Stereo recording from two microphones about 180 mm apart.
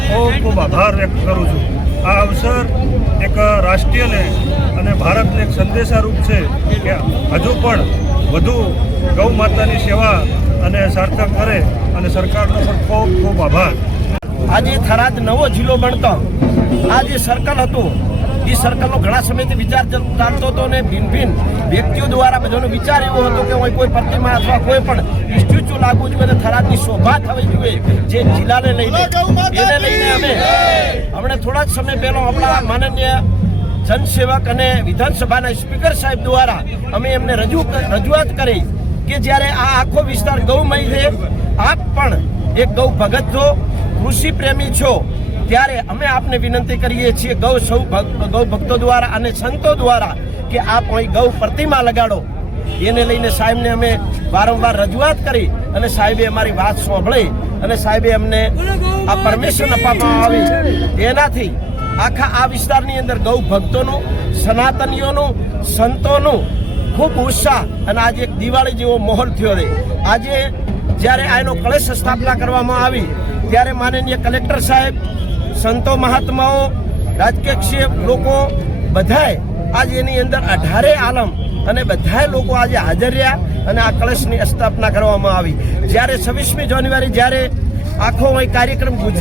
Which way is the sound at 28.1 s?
5° right (ahead or behind).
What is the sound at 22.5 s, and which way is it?
Speech, 10° right (ahead or behind).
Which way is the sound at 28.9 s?
45° right (ahead or behind).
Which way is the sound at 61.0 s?
5° right (ahead or behind).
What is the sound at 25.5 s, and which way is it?
Speech, 10° right (ahead or behind).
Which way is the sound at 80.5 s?
10° right (ahead or behind).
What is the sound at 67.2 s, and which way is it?
Speech, 10° right (ahead or behind).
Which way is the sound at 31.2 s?
10° right (ahead or behind).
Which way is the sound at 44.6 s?
5° right (ahead or behind).